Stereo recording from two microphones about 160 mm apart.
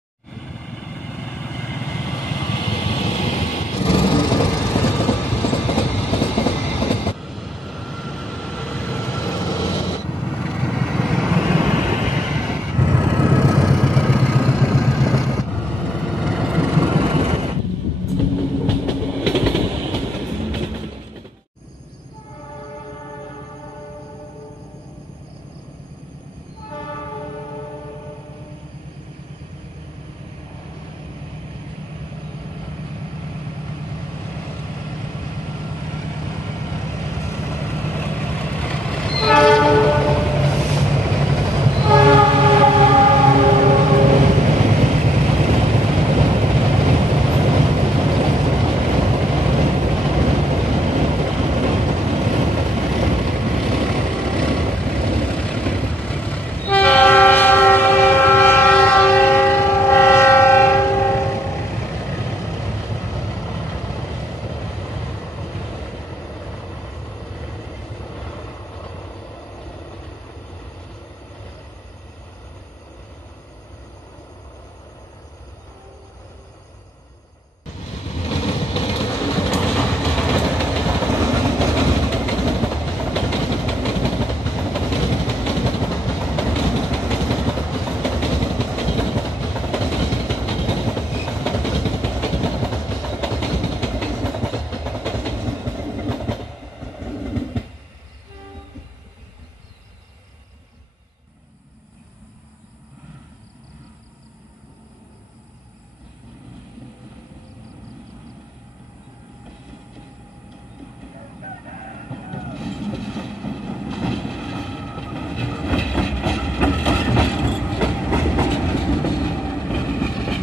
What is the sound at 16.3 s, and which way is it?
Vehicle, 5° right (ahead or behind).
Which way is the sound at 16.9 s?
35° right (ahead or behind).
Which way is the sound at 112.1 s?
Centre (ahead or behind).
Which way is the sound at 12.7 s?
20° right (ahead or behind).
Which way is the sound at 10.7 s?
Centre (ahead or behind).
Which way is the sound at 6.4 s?
35° left (ahead or behind).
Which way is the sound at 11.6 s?
30° right (ahead or behind).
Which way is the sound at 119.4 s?
5° left (ahead or behind).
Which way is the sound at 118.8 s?
25° left (ahead or behind).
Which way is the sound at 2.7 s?
35° left (ahead or behind).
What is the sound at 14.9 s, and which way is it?
Vehicle, 20° left (ahead or behind).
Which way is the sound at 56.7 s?
10° left (ahead or behind).